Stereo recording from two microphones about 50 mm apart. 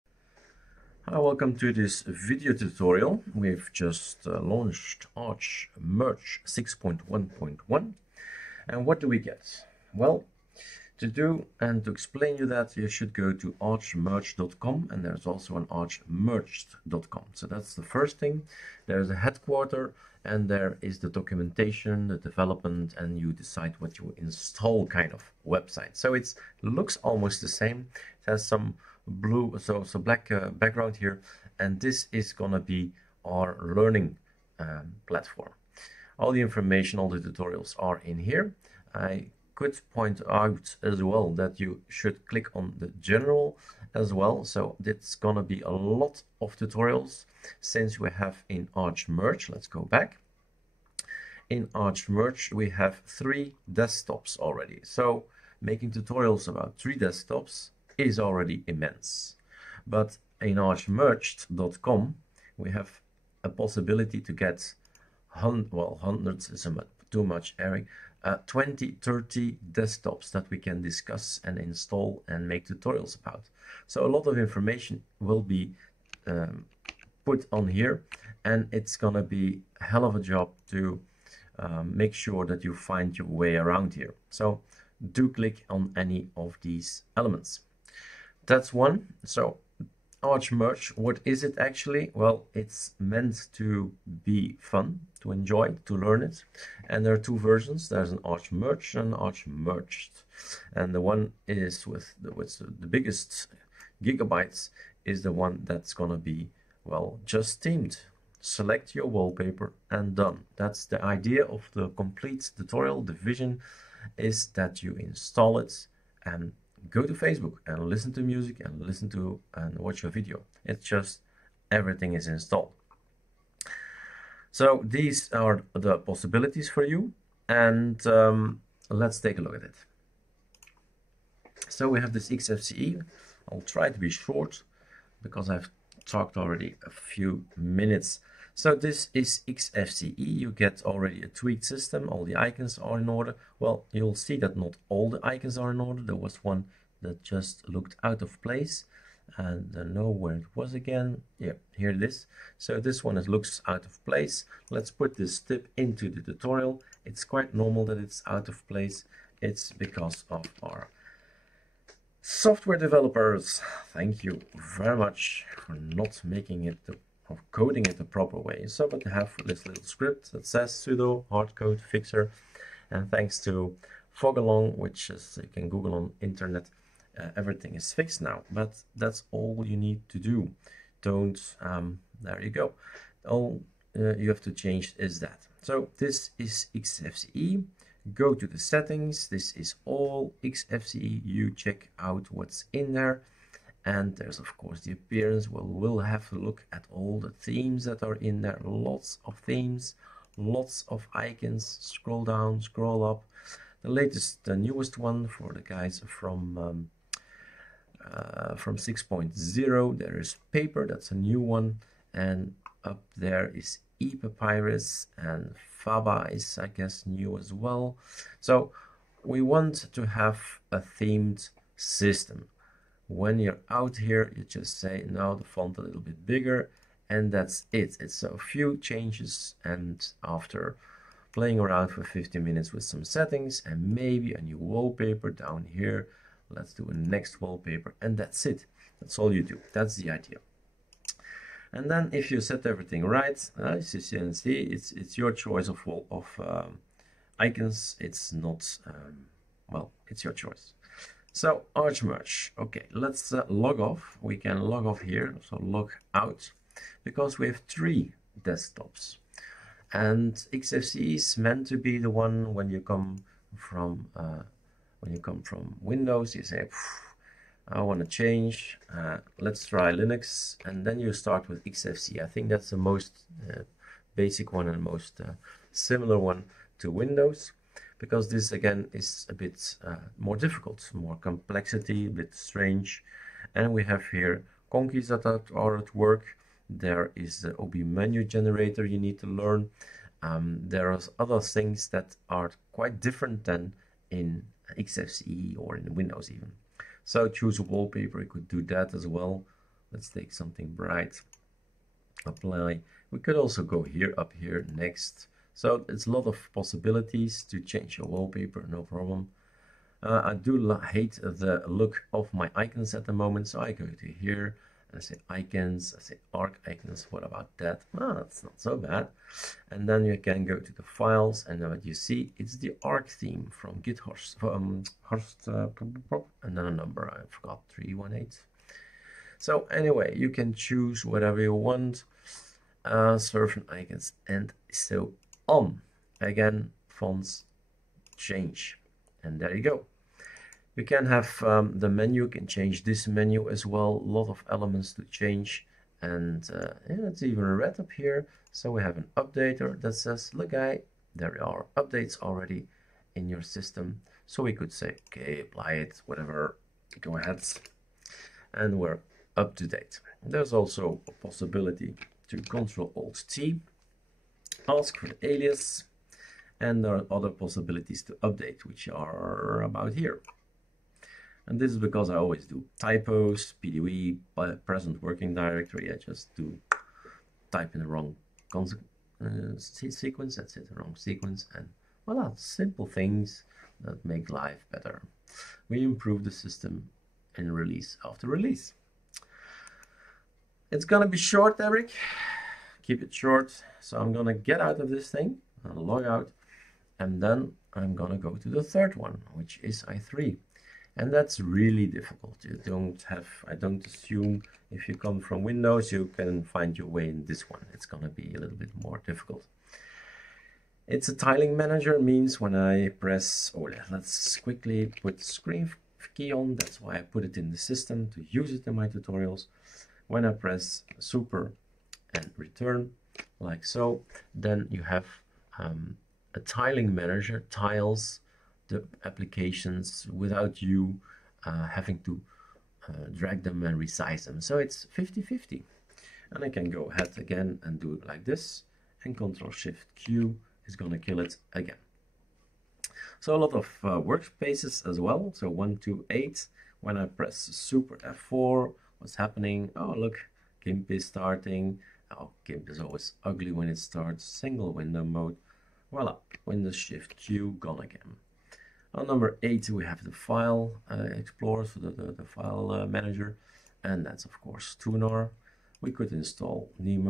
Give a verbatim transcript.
Hi, welcome to this video tutorial. We've just uh, launched Arch Merge six point one point one, and what do we get? Well, to do and to explain you that, you should go to arch merge dot com, and there's also an arch merged dot com. So that's the first thing. There's a headquarter, and there is the documentation, the development, and you decide what you install kind of website. So it looks almost the same. It has some blue, so so black uh, background here, and this is gonna be our learning um, platform. All the information, all the tutorials are in here. I could point out as well that you should click on the general as well. So it's gonna be a lot of tutorials since we have in Arch Merge. Let's go back. In Arch Merge we have three desktops already. So making tutorials about three desktops is already immense. But in arch merged dot com we have a possibility to get hun well hundreds is too much, Eric. Uh, twenty, thirty desktops that we can discuss and install and make tutorials about. So a lot of information will be um, put on here, and it's gonna be a hell of a job to um, make sure that you find your way around here. So do click on any of these elements. That's one. So Arch Merge, what is it actually? Well, it's meant to be fun, to enjoy it, to learn it. And there are two versions. There's an Arch Merge and Arch Merged. And the one is with the, with the biggest gigabytes is the one that's gonna be, well, just themed. Select your wallpaper and done. That's the idea of the complete tutorial. The vision is that you install it and go to Facebook and listen to music and listen to and watch a video. It's just everything is installed. So these are the possibilities for you, and um, let's take a look at it. So we have this X F C E. I'll try to be short because I've talked already a few minutes. So this is X F C E. You get already a tweaked system. All the icons are in order. Well, you'll see that not all the icons are in order. There was one that just looked out of place, and I know where it was again. Yeah, here it is. So this one, it looks out of place. Let's put this tip into the tutorial. It's quite normal that it's out of place. It's because of our software developers. Thank you very much for not making it the of coding it the proper way. So, but they have this little script that says sudo hardcode fixer, and thanks to Fogalong, which is you can Google on internet, uh, everything is fixed now. But that's all you need to do. Don't um, there you go. All uh, you have to change is that. So this is X F C E. Go to the settings. This is all X F C E. You check out what's in there. And there's of course the appearance. Well, we'll have to look at all the themes that are in there. Lots of themes, lots of icons. Scroll down, scroll up. The latest, the newest one for the guys from um, uh, from six point zero. There is Paper, that's a new one, and up there is ePapyrus, and Faba is, I guess, new as well. So we want to have a themed system. When you're out here, you just say, now the font a little bit bigger, and that's it. It's a few changes, and after playing around for fifty minutes with some settings and maybe a new wallpaper down here, let's do a next wallpaper, and that's it. That's all you do. That's the idea. And then if you set everything right, uh, as you can see, it's it's your choice of of um, icons. It's not um, well, it's your choice. So Arch Merge. Okay, let's uh, log off. We can log off here. So log out, because we have three desktops, and X F C is meant to be the one when you come from uh, when you come from Windows. You say, I want to change, uh, let's try Linux, and then you start with X F C. I think that's the most uh, basic one and most uh, similar one to Windows, because this again is a bit uh, more difficult, more complexity, a bit strange. And we have here conkeys that are at work. There is the O B menu generator you need to learn. Um, there are other things that are quite different than in X F C or in Windows even. So choose a wallpaper, you could do that as well. Let's take something bright, apply. We could also go here, up here, next. So it's a lot of possibilities to change your wallpaper, no problem. Uh, I do hate the look of my icons at the moment, so I go to here and I say icons, I say arc icons. What about that? Well, that's not so bad. And then you can go to the files, and then what you see, it's the arc theme from GitHorst, um, Horst, uh, and then a number, I forgot, three one eight. So anyway, you can choose whatever you want, uh, certain icons, and so on. Again, fonts change, and there you go. You can have um, the menu, you can change this menu as well, a lot of elements to change, and uh, yeah, it's even red up here. So we have an updater that says, look, guy, there are updates already in your system. So we could say, okay, apply it, whatever, go ahead, and we're up to date. There's also a possibility to Control Alt T, ask for the alias, and there are other possibilities to update, which are about here. And this is because I always do typos, P D W, present working directory. I just do type in the wrong uh, sequence, that's it, the wrong sequence, and voila, simple things that make life better. We improve the system in release after release. It's gonna be short, Eric. Keep it short. So I'm gonna get out of this thing and log out, and then I'm gonna go to the third one, which is i three. And that's really difficult. You don't have, I don't assume if you come from Windows, you can find your way in this one. It's gonna be a little bit more difficult. It's a tiling manager, means when I press, oh, let's quickly put the screen key on. That's why I put it in the system to use it in my tutorials. When I press super and return, like so, then you have um, a tiling manager, tiles, the applications without you uh, having to uh, drag them and resize them. So it's fifty fifty. And I can go ahead again and do it like this, and Control Shift Q is going to kill it again. So a lot of uh, workspaces as well. So one, two, eight. When I press super F four, what's happening? Oh, look, GIMP is starting. Oh, GIMP is always ugly when it starts. Single window mode. Voila, Windows Shift Q, gone again. On number eight, we have the file uh, explorer, so the, the, the file uh, manager, and that's of course Tunar. We could install Nemo.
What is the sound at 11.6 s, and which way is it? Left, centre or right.
Speech, centre.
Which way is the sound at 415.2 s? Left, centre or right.
Centre.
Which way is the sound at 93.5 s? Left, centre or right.
Centre.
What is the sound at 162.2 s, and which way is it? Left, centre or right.
Speech, centre.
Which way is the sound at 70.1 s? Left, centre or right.
Centre.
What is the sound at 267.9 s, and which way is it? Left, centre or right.
Speech, centre.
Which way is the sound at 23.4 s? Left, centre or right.
Centre.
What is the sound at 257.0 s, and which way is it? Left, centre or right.
Speech, centre.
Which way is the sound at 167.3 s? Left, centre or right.
Centre.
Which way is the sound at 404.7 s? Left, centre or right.
Centre.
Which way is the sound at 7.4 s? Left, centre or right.
Right.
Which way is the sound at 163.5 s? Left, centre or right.
Centre.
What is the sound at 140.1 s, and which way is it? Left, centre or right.
Speech, centre.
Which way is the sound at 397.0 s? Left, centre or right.
Centre.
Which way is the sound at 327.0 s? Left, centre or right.
Centre.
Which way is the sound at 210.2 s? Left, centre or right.
Centre.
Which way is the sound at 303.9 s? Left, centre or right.
Centre.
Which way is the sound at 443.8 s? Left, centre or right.
Centre.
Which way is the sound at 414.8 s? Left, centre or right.
Right.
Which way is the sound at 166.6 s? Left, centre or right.
Right.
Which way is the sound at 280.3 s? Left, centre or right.
Centre.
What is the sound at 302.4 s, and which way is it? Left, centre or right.
Speech, centre.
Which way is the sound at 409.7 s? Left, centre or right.
Centre.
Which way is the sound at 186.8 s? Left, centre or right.
Centre.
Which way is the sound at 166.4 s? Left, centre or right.
Centre.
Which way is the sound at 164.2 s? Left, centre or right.
Right.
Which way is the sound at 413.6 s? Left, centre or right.
Centre.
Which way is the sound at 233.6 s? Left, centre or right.
Centre.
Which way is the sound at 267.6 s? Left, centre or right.
Centre.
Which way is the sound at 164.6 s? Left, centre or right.
Centre.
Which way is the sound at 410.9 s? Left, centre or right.
Centre.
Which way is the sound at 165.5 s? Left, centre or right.
Right.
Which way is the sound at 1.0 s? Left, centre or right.
Centre.